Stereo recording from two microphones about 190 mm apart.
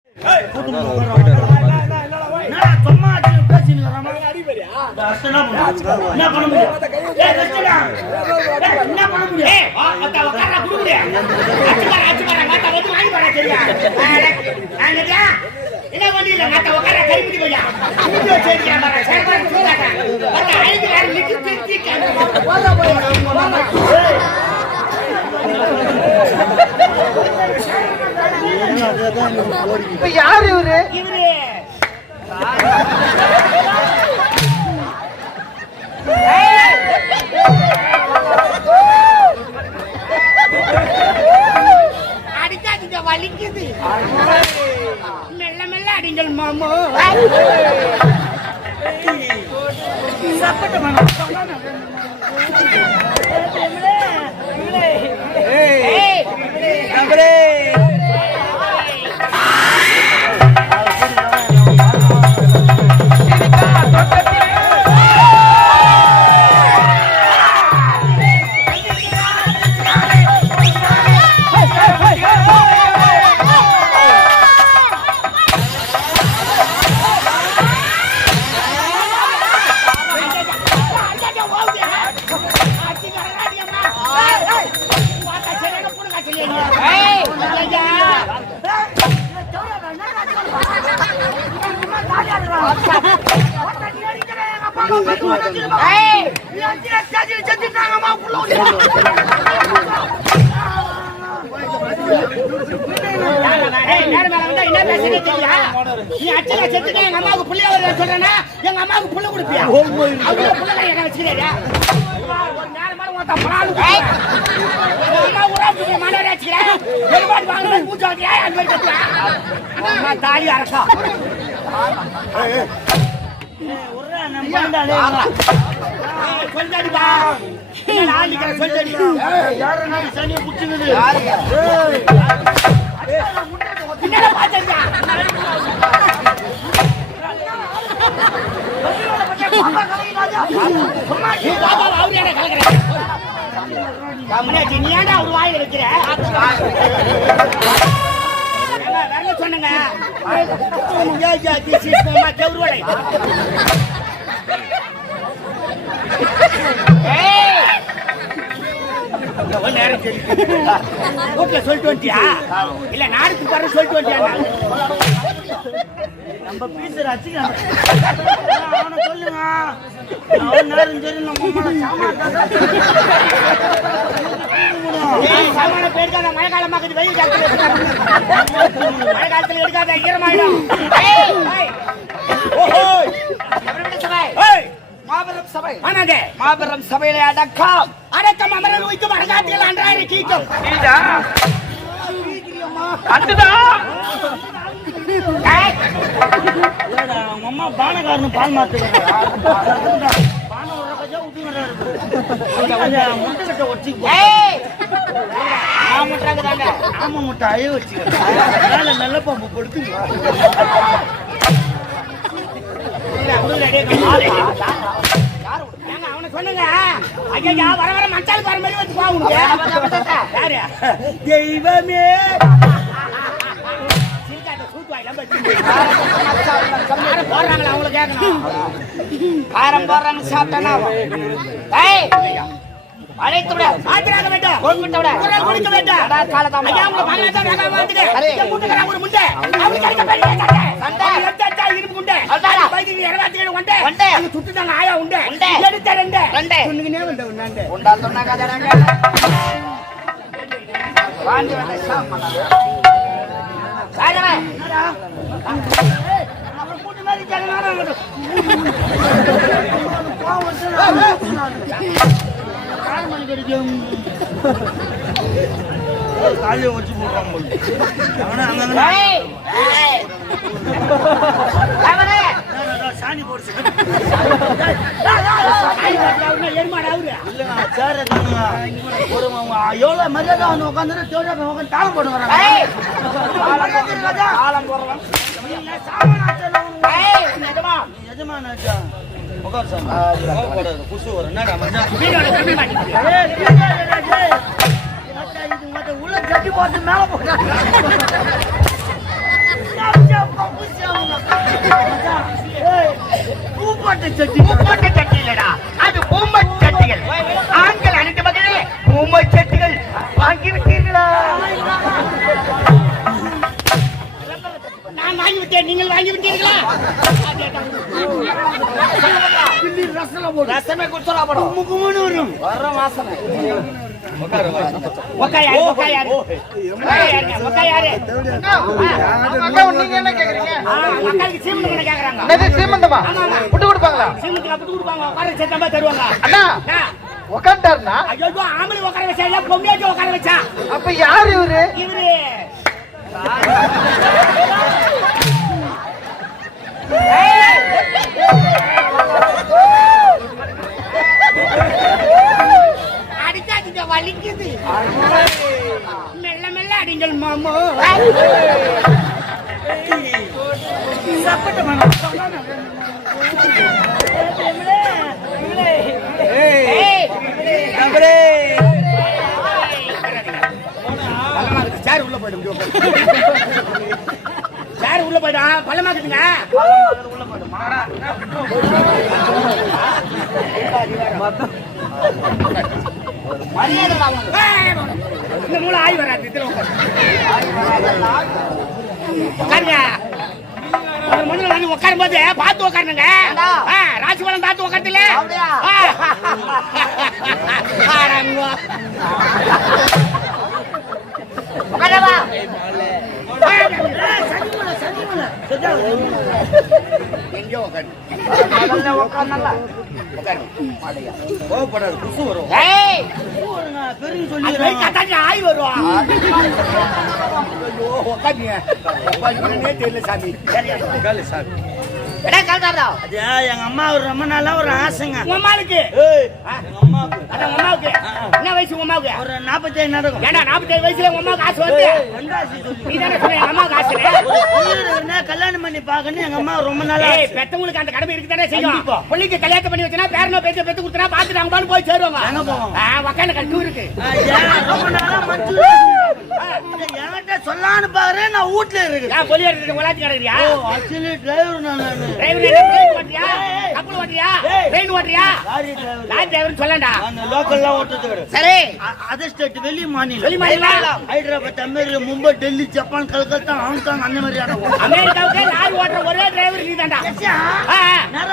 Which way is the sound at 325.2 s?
10° left (ahead or behind).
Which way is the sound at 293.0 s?
5° right (ahead or behind).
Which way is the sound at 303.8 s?
5° right (ahead or behind).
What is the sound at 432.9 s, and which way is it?
A man's voice, 10° left (ahead or behind).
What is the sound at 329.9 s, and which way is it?
Chatter, centre (ahead or behind).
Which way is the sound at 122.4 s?
15° left (ahead or behind).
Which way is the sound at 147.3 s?
5° left (ahead or behind).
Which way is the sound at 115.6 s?
10° left (ahead or behind).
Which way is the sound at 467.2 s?
5° right (ahead or behind).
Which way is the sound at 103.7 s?
20° left (ahead or behind).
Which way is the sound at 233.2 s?
Centre (ahead or behind).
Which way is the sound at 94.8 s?
5° right (ahead or behind).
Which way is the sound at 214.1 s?
Centre (ahead or behind).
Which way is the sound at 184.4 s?
10° left (ahead or behind).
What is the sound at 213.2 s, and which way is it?
Chatter, 20° left (ahead or behind).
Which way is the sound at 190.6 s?
Centre (ahead or behind).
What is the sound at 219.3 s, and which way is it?
Speech, 15° left (ahead or behind).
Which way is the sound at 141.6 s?
30° left (ahead or behind).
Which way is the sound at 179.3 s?
15° left (ahead or behind).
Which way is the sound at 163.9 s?
10° left (ahead or behind).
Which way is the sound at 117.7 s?
10° left (ahead or behind).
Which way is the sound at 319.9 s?
5° right (ahead or behind).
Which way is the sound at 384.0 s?
15° left (ahead or behind).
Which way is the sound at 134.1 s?
10° left (ahead or behind).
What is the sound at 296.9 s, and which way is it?
Speech, 10° right (ahead or behind).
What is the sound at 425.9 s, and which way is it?
Speech, centre (ahead or behind).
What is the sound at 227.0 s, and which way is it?
Speech, 20° left (ahead or behind).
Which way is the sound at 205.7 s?
Centre (ahead or behind).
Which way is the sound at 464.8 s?
10° left (ahead or behind).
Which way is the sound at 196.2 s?
Centre (ahead or behind).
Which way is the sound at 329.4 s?
Centre (ahead or behind).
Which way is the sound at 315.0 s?
20° left (ahead or behind).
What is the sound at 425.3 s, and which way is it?
A man's voice, 10° left (ahead or behind).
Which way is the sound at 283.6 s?
Centre (ahead or behind).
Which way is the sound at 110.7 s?
20° left (ahead or behind).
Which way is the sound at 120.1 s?
10° left (ahead or behind).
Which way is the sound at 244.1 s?
15° left (ahead or behind).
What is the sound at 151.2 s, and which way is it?
Speech, 15° left (ahead or behind).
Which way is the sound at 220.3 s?
15° left (ahead or behind).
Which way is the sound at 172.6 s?
65° right (ahead or behind).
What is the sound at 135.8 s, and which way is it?
Music, centre (ahead or behind).